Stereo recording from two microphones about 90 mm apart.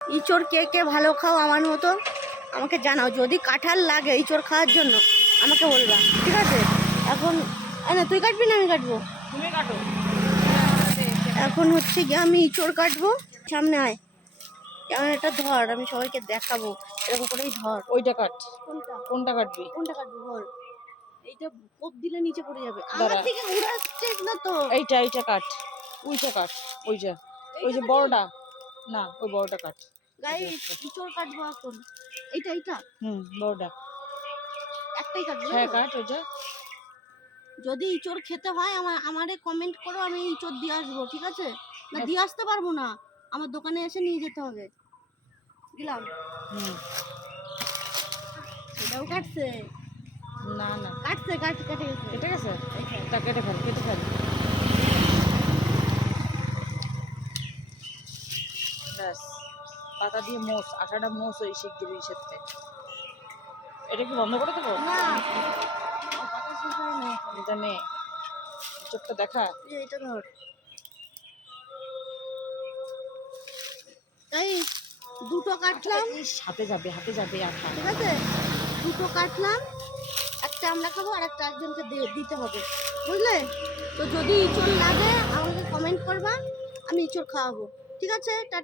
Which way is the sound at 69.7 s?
30° left (ahead or behind).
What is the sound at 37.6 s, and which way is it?
Speech, 40° left (ahead or behind).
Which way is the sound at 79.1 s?
35° left (ahead or behind).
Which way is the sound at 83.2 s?
35° left (ahead or behind).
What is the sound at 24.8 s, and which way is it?
Speech, 90° left.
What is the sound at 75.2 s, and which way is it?
Speech, 30° left (ahead or behind).